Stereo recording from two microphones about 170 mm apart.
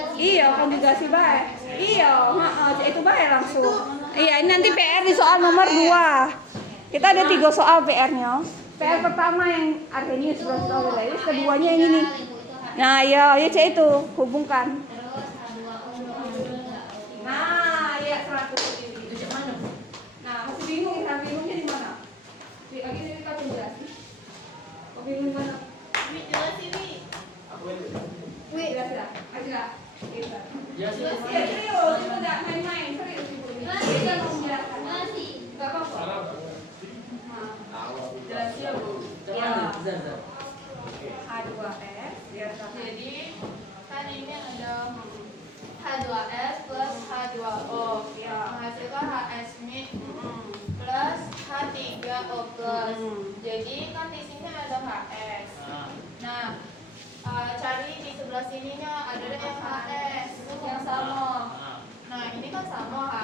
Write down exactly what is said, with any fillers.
Iya, kandidasi bae. Iya, heeh, itu bae langsung. Iya, ini nanti P R di soal nomor dua. Kita ada tiga soal P R-nya. P R pertama yang Arrhenius Brasilaris, keduanya yang ini. Nah, ya, ya C itu hubungkan. Nah, ya seratus itu cuma. Nah, masih bingung, kan bingungnya di mana? Lagi ini kita kandidasi. Kok bingung mana? Ini jelas ini. Aku ini. Wih, jelas dah. Aja. Ya serius, itu udah main-main, serius ibu ini. Kita mau menjelaskan. Masih. Enggak apa-apa. Jelas ya, Bu. Ya. H dua S, jadi kan ini ada H dua S plus H dua O. Ya. Menghasilkan H S mix plus H tiga O plus. Jadi kan di sini ada H S. Nah, Uh, cari di sebelah sininya adalah yang H S yang sama. Nah, ini kan sama H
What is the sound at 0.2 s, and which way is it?
A woman's voice, 85° left.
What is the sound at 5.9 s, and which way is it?
Speech, 5° left (ahead or behind).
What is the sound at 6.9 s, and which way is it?
A woman's voice, 10° right (ahead or behind).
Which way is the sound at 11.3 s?
20° right (ahead or behind).